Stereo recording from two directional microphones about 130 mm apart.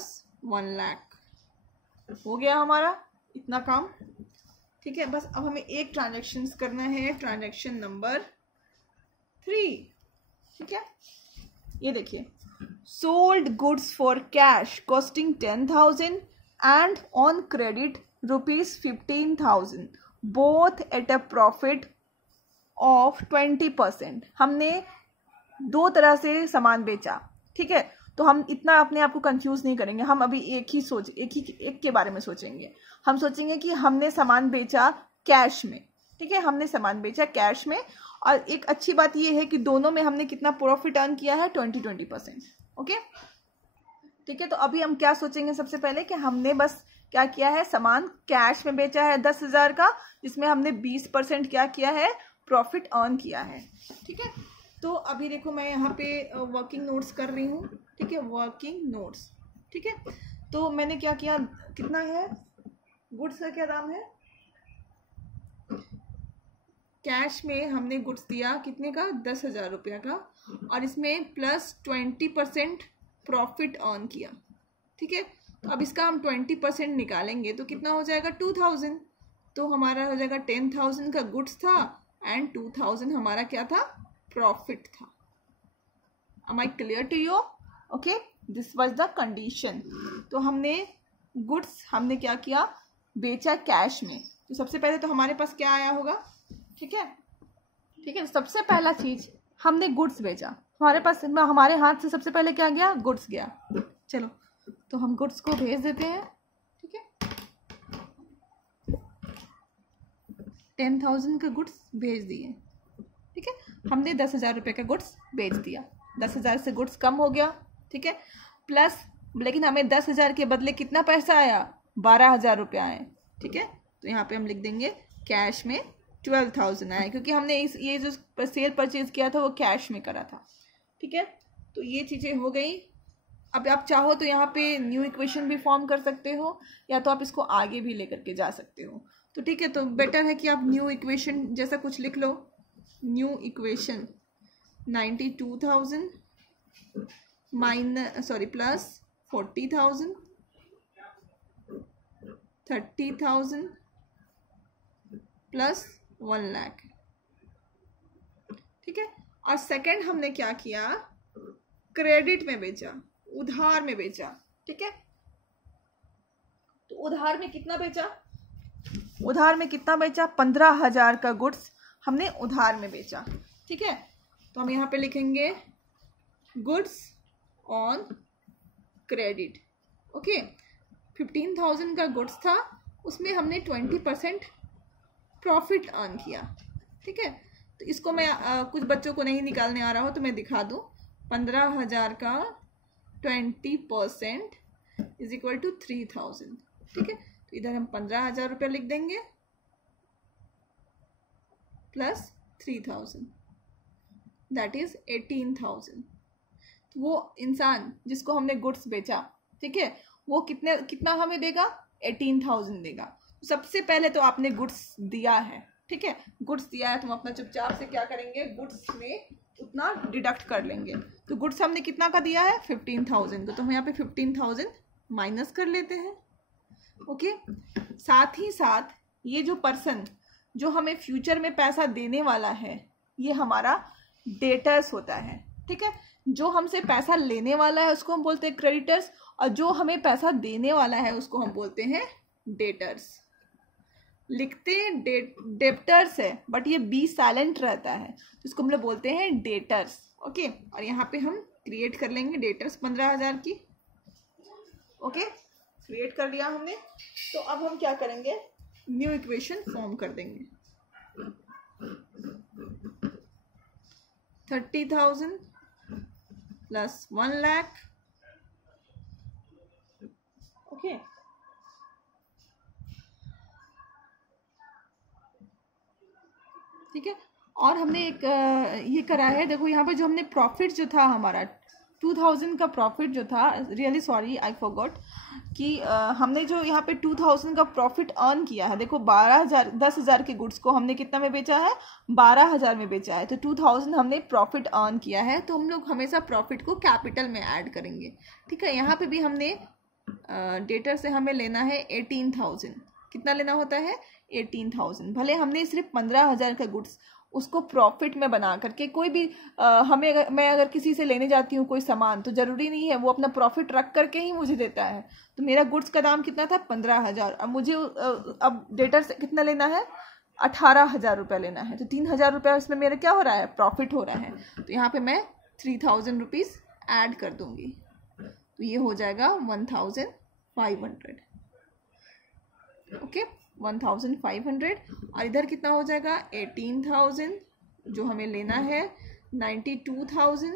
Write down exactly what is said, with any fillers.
One lakh हो गया हमारा इतना काम। ठीक है, बस अब हमें एक ट्रांजैक्शन करना है, ट्रांजैक्शन नंबर थ्री। ठीक है, ये देखिए, sold goods for cash costing ten thousand and on credit rupees fifteen thousand both at a profit of twenty percent. हमने दो तरह से सामान बेचा। ठीक है, तो हम इतना अपने आप को कंफ्यूज नहीं करेंगे, हम अभी एक ही सोच एक ही एक के बारे में सोचेंगे। हम सोचेंगे कि हमने सामान बेचा कैश में। ठीक है, हमने सामान बेचा कैश में, और एक अच्छी बात ये है कि दोनों में हमने कितना प्रॉफिट अर्न किया है, ट्वेंटी ट्वेंटी परसेंट। ओके, ठीक है, तो अभी हम क्या सोचेंगे, सबसे पहले कि हमने बस क्या किया है, सामान कैश में बेचा है दस हजार का, जिसमें हमने बीस परसेंट क्या किया है, प्रॉफिट अर्न किया है। ठीक है, तो अभी देखो मैं यहाँ पे वर्किंग नोट्स कर रही हूँ। ठीक है, वर्किंग नोट्स। ठीक है, तो मैंने क्या किया, कितना है गुड्स का क्या दाम है, कैश में हमने गुड्स दिया कितने का, दस हजार रुपया का, और इसमें plus twenty percent profit earn किया। ठीक है, तो अब इसका हम ट्वेंटी परसेंट निकालेंगे तो कितना हो जाएगा, टू थाउजेंड। तो हमारा हो जाएगा टेन थाउजेंड का गुड्स था एंड टू थाउजेंड हमारा क्या था, प्रॉफिट था। Am I clear to you? Okay, this was the condition. तो हमने गुड्स हमने क्या किया, बेचा कैश में। तो सबसे पहले तो हमारे पास क्या आया होगा। ठीक है, ठीक है, सबसे पहला चीज हमने गुड्स बेचा, हमारे पास हमारे हाथ से सबसे पहले क्या गया, गुड्स गया। चलो तो हम गुड्स को भेज देते हैं। ठीक है, टेन थाउजेंड का गुड्स भेज दिए। ठीक है, हमने दस हजार रुपये का गुड्स बेच दिया, दस हजार से गुड्स कम हो गया। ठीक है, प्लस लेकिन हमें दस हजार के बदले कितना पैसा आया, बारह हजार रुपया आए। ठीक है, तो यहाँ पे हम लिख देंगे कैश में ट्वेल्व थाउजेंड आए, क्योंकि हमने इस ये जो सेल परचेज किया था वो कैश में करा था। ठीक है, तो ये चीज़ें हो गई। अब आप चाहो तो यहाँ पे न्यू इक्वेशन भी फॉर्म कर सकते हो, या तो आप इसको आगे भी लेकर के जा सकते हो। तो ठीक है, तो बेटर है कि आप न्यू इक्वेशन जैसा कुछ लिख लो। New equation ninety two thousand minus sorry plus forty thousand, thirty thousand plus one lakh. ठीक है, और सेकंड हमने क्या किया, क्रेडिट में बेचा, उधार में बेचा। ठीक है, तो उधार में कितना बेचा, उधार में कितना बेचा, पंद्रह हजार का गुड्स हमने उधार में बेचा। ठीक है, तो हम यहाँ पे लिखेंगे goods on credit. Okay, fifteen thousand का गुड्स था, उसमें हमने ट्वेंटी परसेंट प्रॉफिट अर्न किया। ठीक है, तो इसको मैं आ, कुछ बच्चों को नहीं निकालने आ रहा हो तो मैं दिखा दूँ। पंद्रह हज़ार का twenty percent is equal to three thousand. ठीक है, तो इधर हम पंद्रह हज़ार रुपये लिख देंगे plus three thousand, that is eighteen thousand. तो वो इंसान जिसको हमने गुड्स बेचा, ठीक है, वो कितने कितना हमें देगा? एटीन थाउजेंड देगा। तो सबसे पहले तो आपने गुड्स दिया है, ठीक है, गुड्स दिया है तो हम अपना चुपचाप से क्या करेंगे, गुड्स में उतना डिडक्ट कर लेंगे। तो गुड्स हमने कितना का दिया है? फिफ्टीन थाउजेंड को, तो हम यहाँ पे फिफ्टीन थाउजेंड माइनस कर लेते हैं। ओके, साथ ही साथ ये जो पर्सन जो हमें फ्यूचर में पैसा देने वाला है, ये हमारा डेटर्स होता है। ठीक है, जो हमसे पैसा लेने वाला है उसको हम बोलते हैं क्रेडिटर्स, और जो हमें पैसा देने वाला है उसको हम बोलते हैं डेटर्स। लिखते हैं डेट डेप्टर्स है, बट ये बी साइलेंट रहता है, तो इसको हम लोग बोलते हैं डेटर्स। ओके, और यहाँ पे हम क्रिएट कर लेंगे डेटर्स पंद्रह हज़ार की। ओके, क्रिएट कर लिया हमने। तो अब हम क्या करेंगे, न्यू इक्वेशन फॉर्म कर देंगे। Thirty thousand plus one lakh. Okay, ठीक है, और हमने एक ये करा है, देखो यहाँ पे जो हमने प्रॉफिट जो था हमारा टू थाउजेंड का प्रॉफिट जो था, रियली सॉरी आई फॉरगॉट कि आ, हमने जो यहाँ पे टू थाउजेंड का प्रॉफिट अर्न किया है, देखो बारह हज़ार दस हज़ार के गुड्स को हमने कितना में बेचा है? बारह हज़ार में बेचा है, तो टू थाउजेंड हमने प्रॉफिट अर्न किया है। तो हम लोग हमेशा प्रॉफिट को कैपिटल में ऐड करेंगे। ठीक है, यहाँ पे भी हमने डेटर से हमें लेना है एटीन थाउजेंड। कितना लेना होता है? Eighteen thousand. भले हमने सिर्फ पंद्रह हज़ार का गुड्स उसको प्रॉफिट में बना करके, कोई भी आ, हमें अगर मैं अगर किसी से लेने जाती हूँ कोई सामान, तो ज़रूरी नहीं है वो अपना प्रॉफिट रख करके ही मुझे देता है। तो मेरा गुड्स का दाम कितना था? पंद्रह हज़ार। अब मुझे अब डेटर से कितना लेना है? अठारह हज़ार रुपये लेना है। तो तीन हज़ार रुपये उसमें मेरा क्या हो रहा है? प्रॉफिट हो रहा है। तो यहाँ पर मैं थ्री थाउजेंड रुपीज़ ऐड कर दूँगी, तो ये हो जाएगा one thousand five hundred. Okay, one thousand five hundred, और इधर कितना हो जाएगा? एटीन थाउजेंड, जो हमें लेना है नाइन्टी टू थाउजेंड।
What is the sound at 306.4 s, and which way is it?
Speech, 90° right.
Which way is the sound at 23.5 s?
25° right (ahead or behind).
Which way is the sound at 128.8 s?
40° right (ahead or behind).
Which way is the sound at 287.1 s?
40° right (ahead or behind).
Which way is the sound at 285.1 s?
45° right (ahead or behind).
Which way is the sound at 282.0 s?
40° right (ahead or behind).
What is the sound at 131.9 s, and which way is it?
A woman's voice, 50° right (ahead or behind).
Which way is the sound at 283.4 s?
85° right.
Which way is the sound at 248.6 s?
90° right.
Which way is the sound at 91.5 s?
50° right (ahead or behind).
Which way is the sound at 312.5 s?
50° right (ahead or behind).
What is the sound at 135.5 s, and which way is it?
Speech, 45° right (ahead or behind).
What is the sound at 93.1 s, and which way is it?
Speech, 30° right (ahead or behind).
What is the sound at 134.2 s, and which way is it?
A woman's voice, 90° right.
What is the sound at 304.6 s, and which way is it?
A woman's voice, 45° right (ahead or behind).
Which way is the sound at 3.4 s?
40° right (ahead or behind).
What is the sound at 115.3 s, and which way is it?
A woman's voice, 90° right.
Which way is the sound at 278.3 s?
75° right (ahead or behind).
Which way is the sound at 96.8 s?
35° right (ahead or behind).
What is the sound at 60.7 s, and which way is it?
A woman's voice, 40° right (ahead or behind).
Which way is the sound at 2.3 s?
45° right (ahead or behind).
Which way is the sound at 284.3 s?
45° right (ahead or behind).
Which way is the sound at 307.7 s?
50° right (ahead or behind).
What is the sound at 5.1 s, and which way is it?
A woman's voice, 60° right (ahead or behind).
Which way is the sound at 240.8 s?
85° right.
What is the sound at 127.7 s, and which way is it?
A woman's voice, 55° right (ahead or behind).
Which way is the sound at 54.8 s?
45° right (ahead or behind).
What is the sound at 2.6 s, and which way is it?
Speech, 25° right (ahead or behind).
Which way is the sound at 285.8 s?
30° right (ahead or behind).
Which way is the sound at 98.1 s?
40° right (ahead or behind).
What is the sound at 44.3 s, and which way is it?
Speech, 30° right (ahead or behind).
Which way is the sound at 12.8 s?
45° right (ahead or behind).